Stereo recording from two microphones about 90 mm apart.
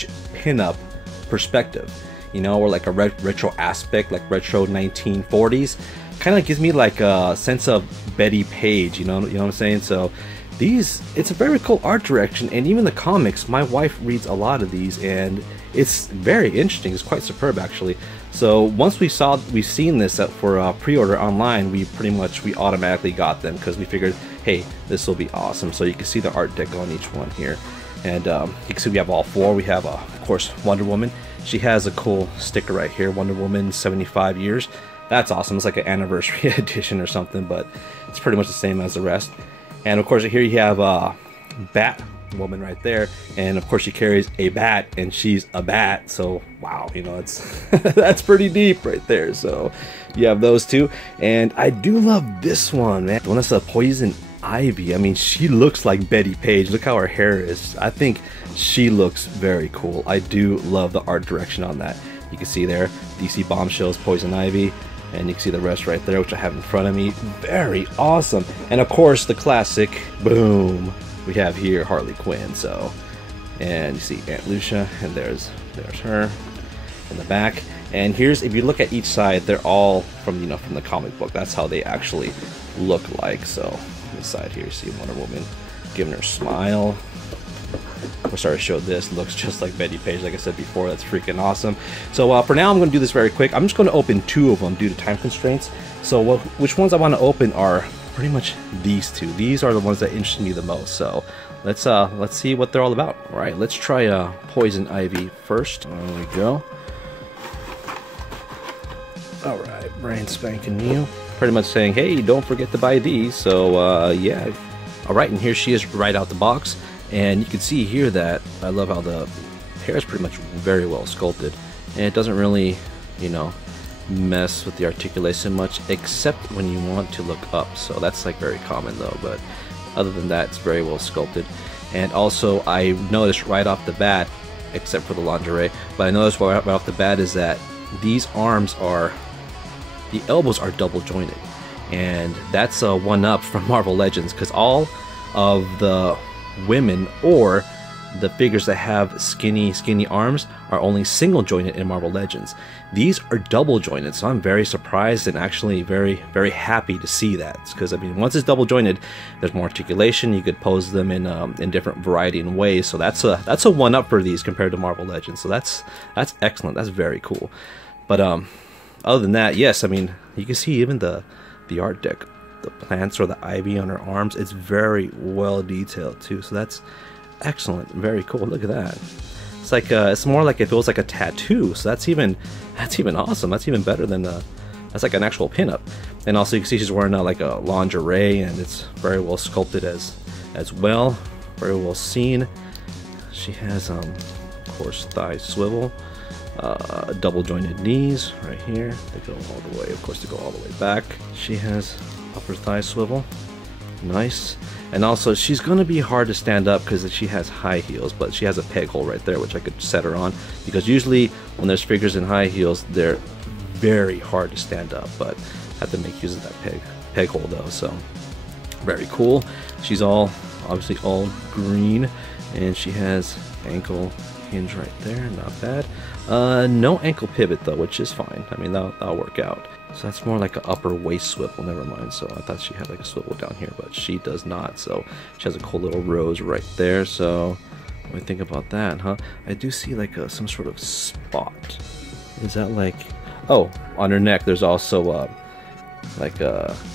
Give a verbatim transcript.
pinup perspective, you know, or like a ret retro aspect, like retro nineteen forties. Kind of gives me like a sense of Betty Page, you know, you know what I'm saying? So these, it's a very cool art direction, and even the comics, my wife reads a lot of these, and it's very interesting. It's quite superb, actually. So once we saw, we've seen this for uh, pre-order online, we pretty much, we automatically got them because we figured, hey, this will be awesome. So you can see the art deck on each one here, and um, you can see we have all four. We have, uh, of course, Wonder Woman. She has a cool sticker right here, Wonder Woman seventy-five years. That's awesome. It's like an anniversary edition or something, but it's pretty much the same as the rest. And of course, here you have uh, Batwoman right there, and of course she carries a bat, and she's a bat. So wow, you know, it's that's pretty deep right there. So you have those two, and I do love this one, man. The one that's a Poison Ivy. I mean, she looks like Betty Page. Look how her hair is. I think she looks very cool. I do love the art direction on that. You can see there, D C Bombshells, Poison Ivy. And you can see the rest right there, which I have in front of me. Very awesome. And of course, the classic, boom, we have here Harley Quinn. So, and you see Aunt Lucia, and there's there's her in the back. And here's, if you look at each side, they're all from, you know, from the comic book. That's how they actually look like. So, on the side here, you see Wonder Woman giving her a smile. We're sorry to show this, looks just like Betty Page, like I said before. That's freaking awesome. So uh, for now, I'm going to do this very quick. I'm just going to open two of them due to time constraints. So what, which ones I want to open are pretty much these two. These are the ones that interest me the most. So let's uh let's see what they're all about. All right, let's try uh, Poison Ivy first. There we go. All right, brand spanking new. Pretty much saying, hey, don't forget to buy these. So uh, yeah. All right, and here she is right out the box. And you can see here that I love how the hair is pretty much very well sculpted, and it doesn't really, you know, mess with the articulation much, except when you want to look up. So that's like very common though, but other than that, it's very well sculpted. And also I noticed right off the bat, except for the lingerie, but I noticed right off the bat is that these arms are, the elbows are double jointed, and that's a one up from Marvel Legends, because all of the women or the figures that have skinny skinny arms are only single jointed in Marvel Legends. These are double jointed, so I'm very surprised and actually very very happy to see that, because I mean, once it's double jointed, there's more articulation. You could pose them in um, in different variety and ways. So that's a that's a one up for these compared to Marvel Legends. So that's that's excellent. That's very cool. But um, other than that, yes, I mean, you can see even the the art deck, the plants or the ivy on her arms, it's very well detailed too. So that's excellent, very cool. Look at that. It's like uh, it's more like it feels like a tattoo. So that's even that's even awesome. That's even better than uh, that's like an actual pinup. And also you can see she's wearing uh, like a lingerie, and it's very well sculpted as as well. Very well seen. She has um, of course thigh swivel, uh, double jointed knees right here. They go all the way, of course, they go all the way back. She has upper thigh swivel, nice. And also she's gonna be hard to stand up because she has high heels, but she has a peg hole right there which I could set her on, because usually when there's figures in high heels, they're very hard to stand up, but I have to make use of that peg peg hole though. So very cool. She's all obviously all green, and she has ankle hinge right there, not bad. Uh, no ankle pivot though, which is fine. I mean, that'll, that'll work out. So that's more like an upper waist swivel, never mind. So I thought she had like a swivel down here, but she does not. So she has a cool little rose right there. So what do you think about that, huh? I do see like a, some sort of spot. Is that like, oh, on her neck there's also uh, like a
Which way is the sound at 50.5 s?
5° left (ahead or behind).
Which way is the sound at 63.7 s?
15° right (ahead or behind).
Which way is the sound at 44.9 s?
20° right (ahead or behind).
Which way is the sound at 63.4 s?
Centre (ahead or behind).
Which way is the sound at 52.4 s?
10° right (ahead or behind).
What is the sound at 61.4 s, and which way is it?
Speech, 15° right (ahead or behind).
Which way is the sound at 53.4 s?
20° right (ahead or behind).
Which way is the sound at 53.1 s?
5° right (ahead or behind).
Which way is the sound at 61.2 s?
Centre (ahead or behind).